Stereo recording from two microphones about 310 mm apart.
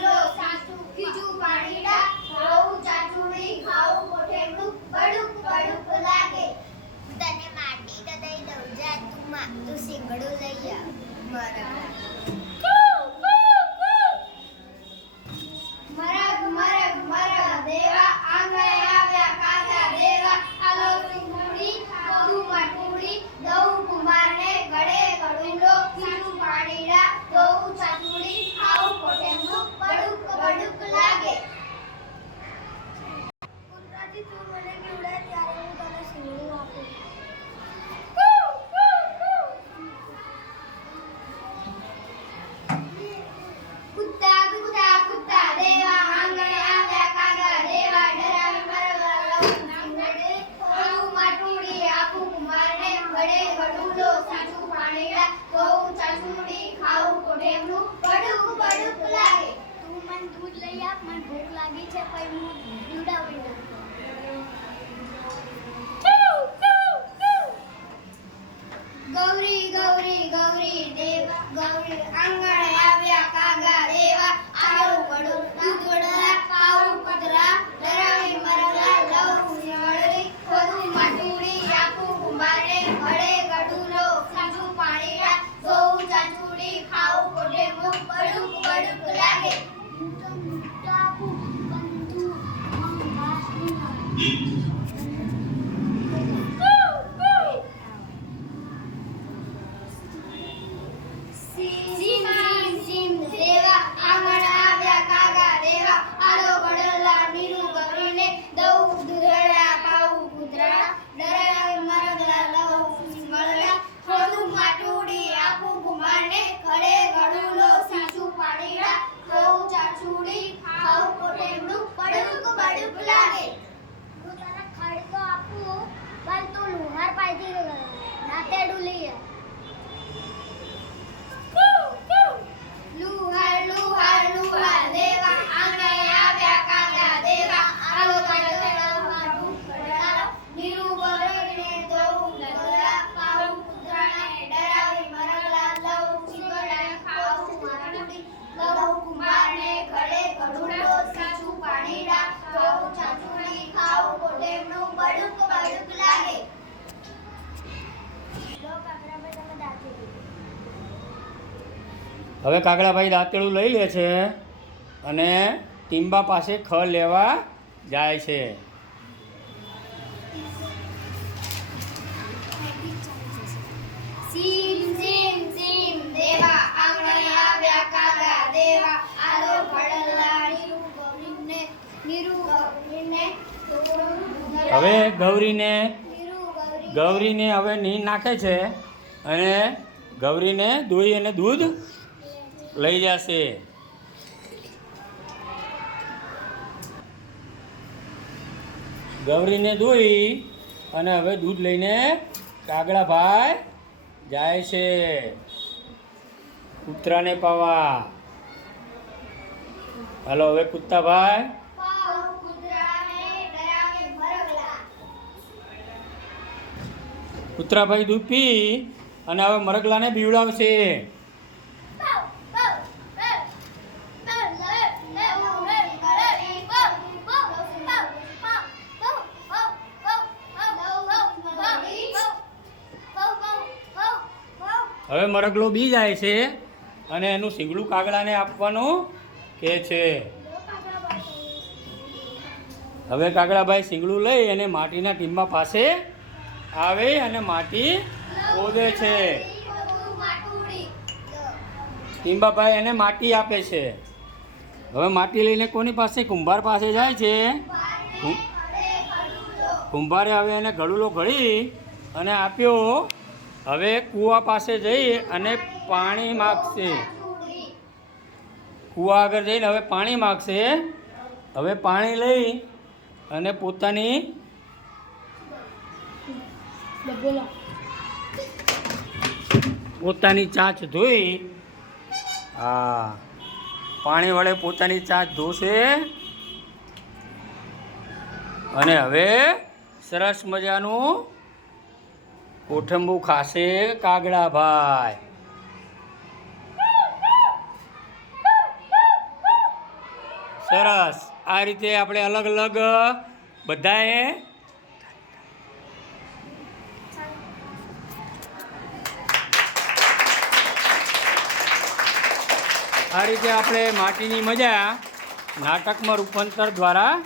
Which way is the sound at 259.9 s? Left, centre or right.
Centre.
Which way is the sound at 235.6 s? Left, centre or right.
Centre.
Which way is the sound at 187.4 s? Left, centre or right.
Centre.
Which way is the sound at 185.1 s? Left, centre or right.
Centre.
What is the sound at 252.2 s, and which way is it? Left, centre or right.
Speech, centre.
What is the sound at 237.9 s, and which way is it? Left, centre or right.
A man's voice, centre.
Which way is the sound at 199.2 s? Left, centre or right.
Centre.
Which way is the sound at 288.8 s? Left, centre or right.
Centre.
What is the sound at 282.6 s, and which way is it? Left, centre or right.
Speech, centre.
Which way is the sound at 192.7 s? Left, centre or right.
Centre.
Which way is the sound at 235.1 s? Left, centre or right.
Centre.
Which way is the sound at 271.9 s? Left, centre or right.
Centre.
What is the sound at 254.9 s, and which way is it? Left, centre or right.
Speech, centre.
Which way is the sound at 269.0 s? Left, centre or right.
Centre.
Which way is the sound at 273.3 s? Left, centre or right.
Centre.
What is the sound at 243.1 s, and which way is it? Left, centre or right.
A man's voice, centre.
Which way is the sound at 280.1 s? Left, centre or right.
Centre.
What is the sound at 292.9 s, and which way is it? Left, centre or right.
Speech, centre.